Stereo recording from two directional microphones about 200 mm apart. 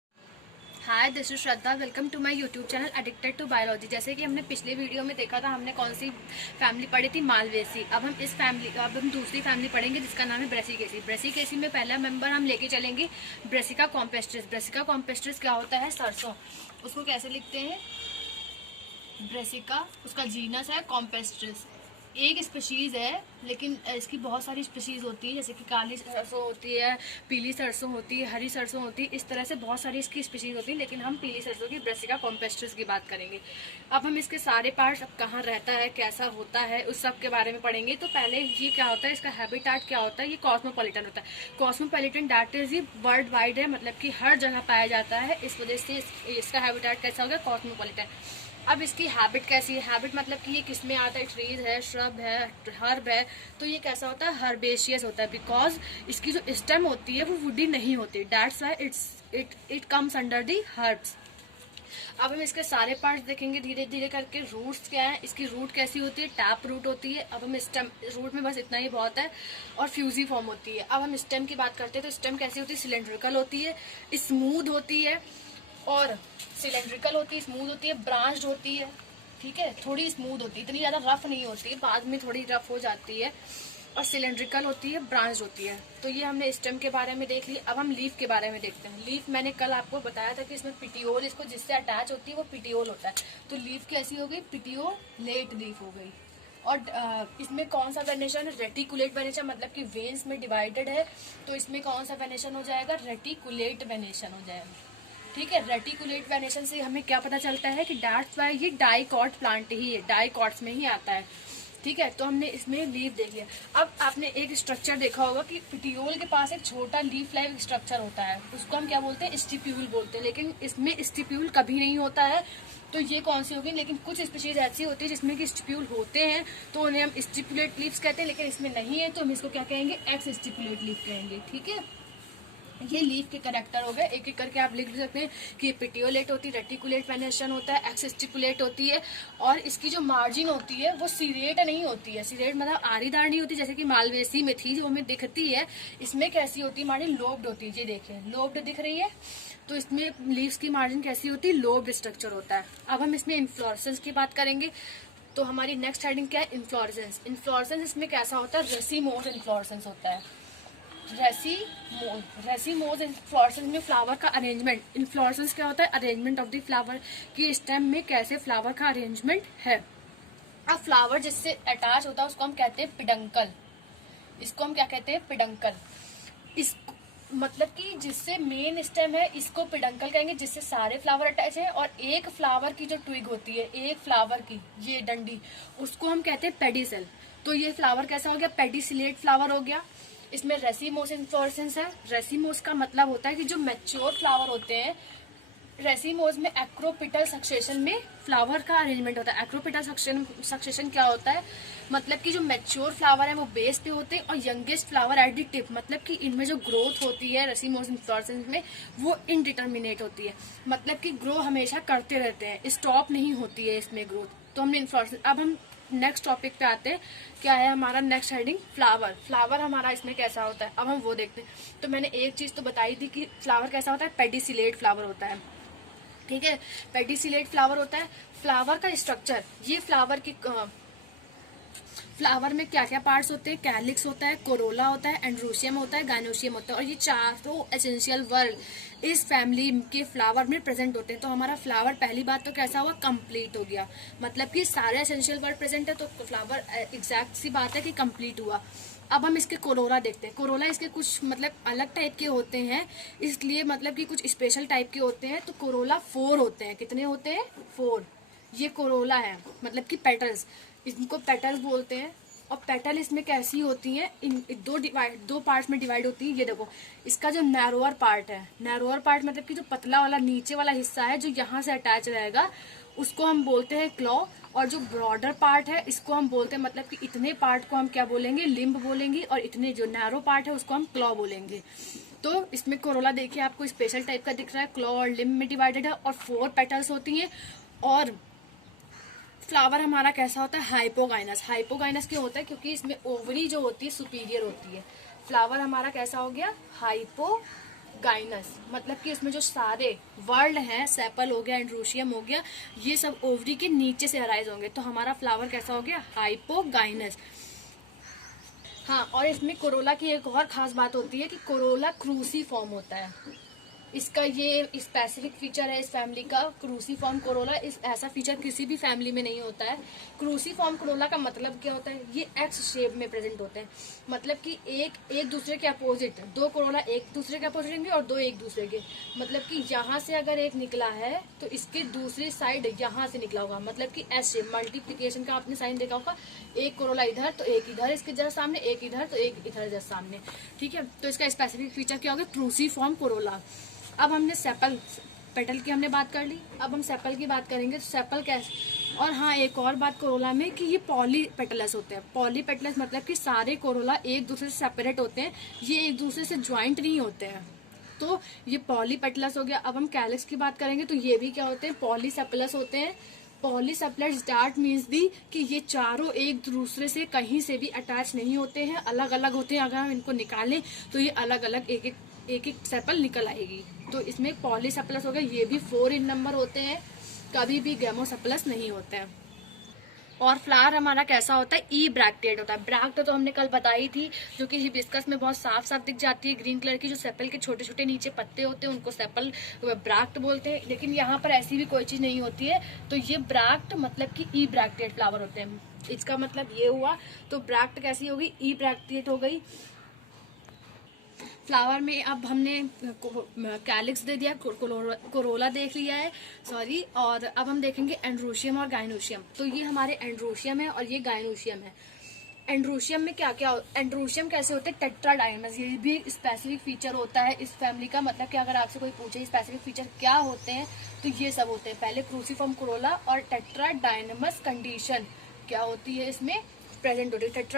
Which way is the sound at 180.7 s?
30° right (ahead or behind).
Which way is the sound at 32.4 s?
55° right (ahead or behind).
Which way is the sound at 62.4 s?
50° right (ahead or behind).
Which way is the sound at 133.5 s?
30° right (ahead or behind).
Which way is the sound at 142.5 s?
45° right (ahead or behind).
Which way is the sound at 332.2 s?
50° left (ahead or behind).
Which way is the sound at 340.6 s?
60° left (ahead or behind).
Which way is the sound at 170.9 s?
45° right (ahead or behind).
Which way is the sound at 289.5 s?
60° left (ahead or behind).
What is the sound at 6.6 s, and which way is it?
A woman's voice, 55° right (ahead or behind).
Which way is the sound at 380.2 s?
65° right (ahead or behind).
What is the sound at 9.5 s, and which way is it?
A woman's voice, 60° right (ahead or behind).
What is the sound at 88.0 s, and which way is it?
Speech, 50° right (ahead or behind).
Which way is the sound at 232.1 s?
55° left (ahead or behind).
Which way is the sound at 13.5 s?
60° right (ahead or behind).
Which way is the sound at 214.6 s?
45° right (ahead or behind).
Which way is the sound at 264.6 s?
50° left (ahead or behind).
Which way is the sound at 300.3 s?
50° left (ahead or behind).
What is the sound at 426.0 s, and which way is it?
A woman's voice, 40° right (ahead or behind).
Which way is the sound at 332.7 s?
50° left (ahead or behind).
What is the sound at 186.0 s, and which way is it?
A woman's voice, 50° right (ahead or behind).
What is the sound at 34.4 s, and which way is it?
A woman's voice, 55° right (ahead or behind).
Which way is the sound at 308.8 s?
50° left (ahead or behind).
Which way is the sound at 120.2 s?
50° right (ahead or behind).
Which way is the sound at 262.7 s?
50° left (ahead or behind).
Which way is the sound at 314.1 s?
45° left (ahead or behind).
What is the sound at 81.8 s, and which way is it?
Speech, 40° right (ahead or behind).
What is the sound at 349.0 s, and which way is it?
A woman's voice, 55° left (ahead or behind).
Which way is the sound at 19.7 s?
35° right (ahead or behind).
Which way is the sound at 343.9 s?
55° left (ahead or behind).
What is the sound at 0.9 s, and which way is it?
A woman's voice, 55° right (ahead or behind).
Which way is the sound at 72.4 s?
45° right (ahead or behind).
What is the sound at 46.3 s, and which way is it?
A woman's voice, 50° right (ahead or behind).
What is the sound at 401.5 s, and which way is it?
A woman's voice, 50° right (ahead or behind).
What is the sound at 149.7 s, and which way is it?
A woman's voice, 50° right (ahead or behind).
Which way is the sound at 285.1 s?
55° left (ahead or behind).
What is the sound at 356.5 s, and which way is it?
A woman's voice, 55° left (ahead or behind).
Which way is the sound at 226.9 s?
45° right (ahead or behind).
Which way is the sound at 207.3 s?
45° right (ahead or behind).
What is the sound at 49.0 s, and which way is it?
A woman's voice, 55° right (ahead or behind).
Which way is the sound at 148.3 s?
40° right (ahead or behind).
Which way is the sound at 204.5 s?
45° right (ahead or behind).